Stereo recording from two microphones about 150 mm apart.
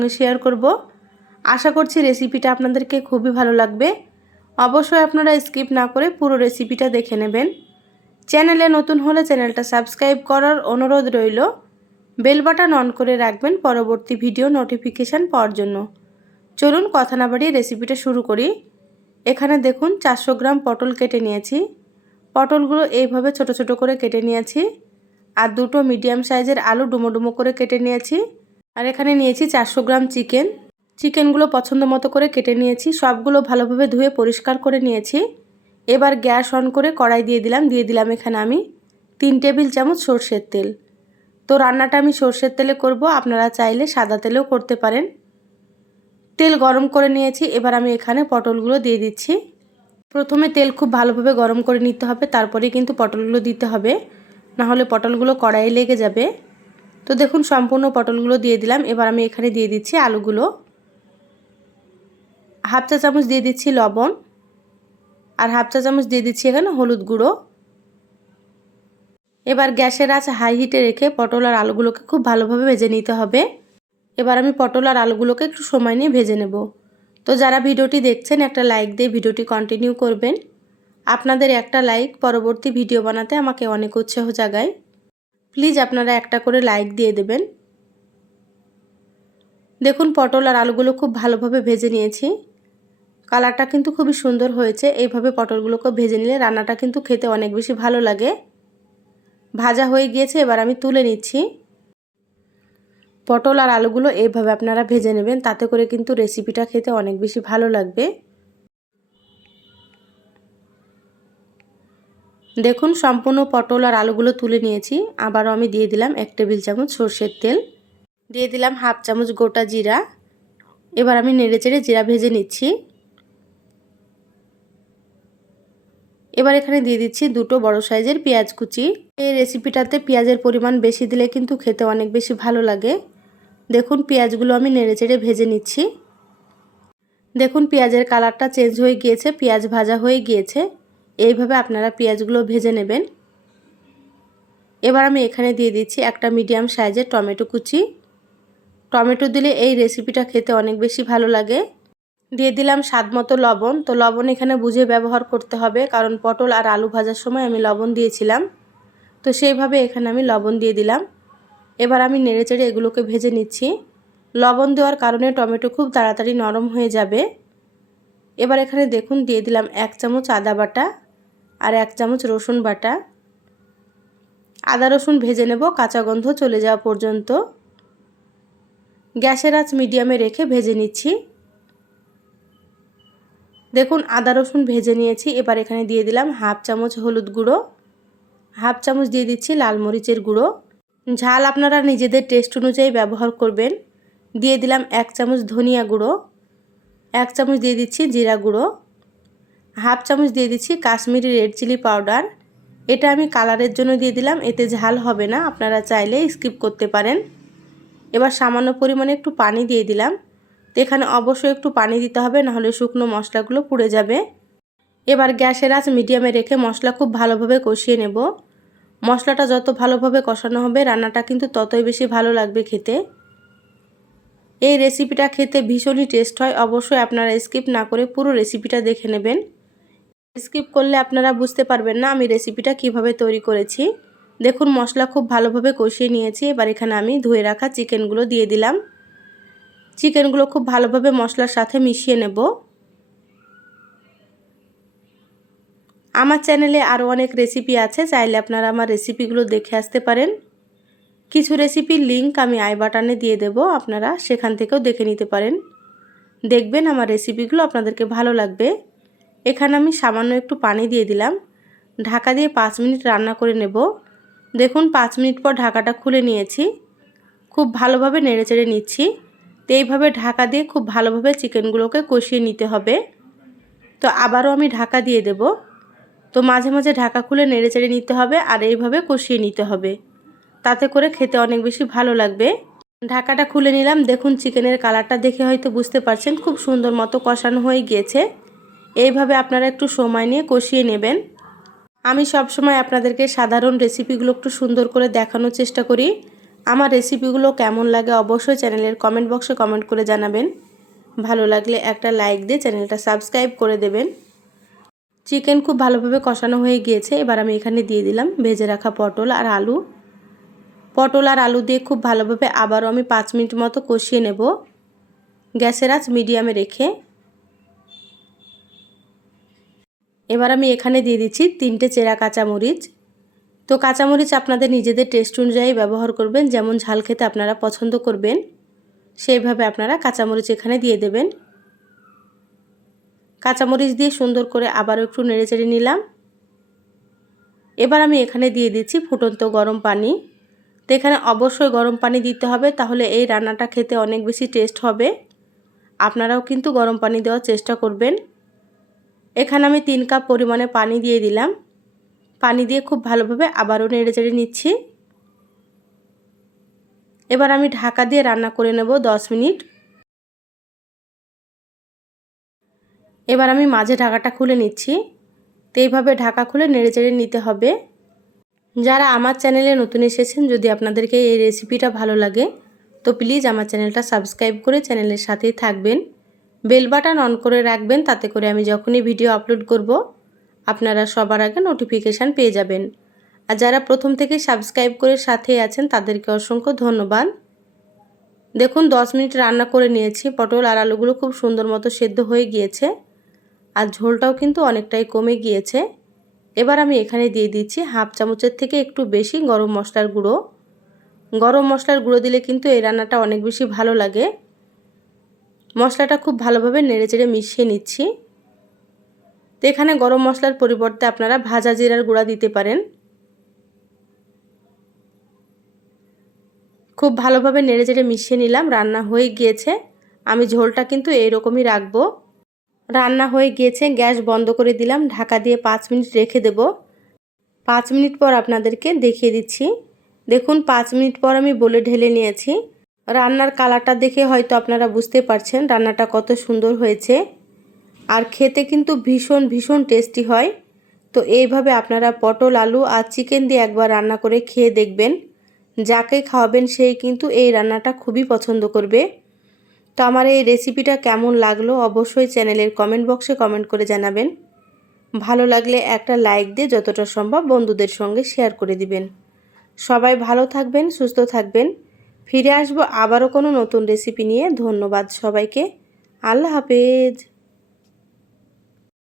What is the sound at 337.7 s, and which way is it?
A woman's voice, 15° right (ahead or behind).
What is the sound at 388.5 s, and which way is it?
Speech, 20° right (ahead or behind).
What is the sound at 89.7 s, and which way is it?
A woman's voice, 20° right (ahead or behind).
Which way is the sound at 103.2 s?
20° right (ahead or behind).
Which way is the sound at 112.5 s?
20° right (ahead or behind).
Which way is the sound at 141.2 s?
20° right (ahead or behind).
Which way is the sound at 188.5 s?
20° right (ahead or behind).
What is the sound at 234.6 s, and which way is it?
A woman's voice, 10° right (ahead or behind).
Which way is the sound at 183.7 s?
20° right (ahead or behind).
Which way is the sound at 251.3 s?
15° right (ahead or behind).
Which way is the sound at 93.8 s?
15° right (ahead or behind).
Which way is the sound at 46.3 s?
20° right (ahead or behind).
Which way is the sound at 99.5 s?
20° right (ahead or behind).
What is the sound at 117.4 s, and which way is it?
A woman's voice, 20° right (ahead or behind).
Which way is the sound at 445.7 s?
20° right (ahead or behind).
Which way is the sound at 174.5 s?
20° right (ahead or behind).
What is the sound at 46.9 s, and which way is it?
Speech, 20° right (ahead or behind).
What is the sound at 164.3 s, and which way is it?
Speech, 20° right (ahead or behind).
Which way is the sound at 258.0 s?
15° right (ahead or behind).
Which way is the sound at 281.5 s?
15° right (ahead or behind).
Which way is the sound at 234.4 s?
5° right (ahead or behind).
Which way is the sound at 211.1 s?
15° right (ahead or behind).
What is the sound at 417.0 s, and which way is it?
Speech, 20° right (ahead or behind).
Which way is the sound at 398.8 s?
20° right (ahead or behind).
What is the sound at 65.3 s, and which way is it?
Speech, 25° right (ahead or behind).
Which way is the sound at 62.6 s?
25° right (ahead or behind).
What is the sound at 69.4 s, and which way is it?
Speech, 20° right (ahead or behind).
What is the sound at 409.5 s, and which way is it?
Speech, 20° right (ahead or behind).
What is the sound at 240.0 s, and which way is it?
A woman's voice, 15° right (ahead or behind).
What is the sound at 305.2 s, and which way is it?
Speech, 20° right (ahead or behind).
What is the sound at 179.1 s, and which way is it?
Speech, 20° right (ahead or behind).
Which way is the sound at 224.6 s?
20° right (ahead or behind).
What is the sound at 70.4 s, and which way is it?
A woman's voice, 20° right (ahead or behind).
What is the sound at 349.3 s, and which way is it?
A woman's voice, 15° right (ahead or behind).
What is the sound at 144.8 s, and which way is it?
Speech, 25° right (ahead or behind).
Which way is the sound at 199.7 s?
20° right (ahead or behind).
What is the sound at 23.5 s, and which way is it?
A woman's voice, 15° right (ahead or behind).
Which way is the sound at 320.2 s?
20° right (ahead or behind).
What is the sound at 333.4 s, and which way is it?
A woman's voice, 20° right (ahead or behind).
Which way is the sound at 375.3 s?
20° right (ahead or behind).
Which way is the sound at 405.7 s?
20° right (ahead or behind).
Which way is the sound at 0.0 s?
20° right (ahead or behind).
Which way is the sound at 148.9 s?
20° right (ahead or behind).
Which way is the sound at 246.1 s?
15° right (ahead or behind).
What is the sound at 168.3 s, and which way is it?
Speech, 20° right (ahead or behind).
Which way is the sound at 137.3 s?
20° right (ahead or behind).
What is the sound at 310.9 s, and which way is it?
Speech, 20° right (ahead or behind).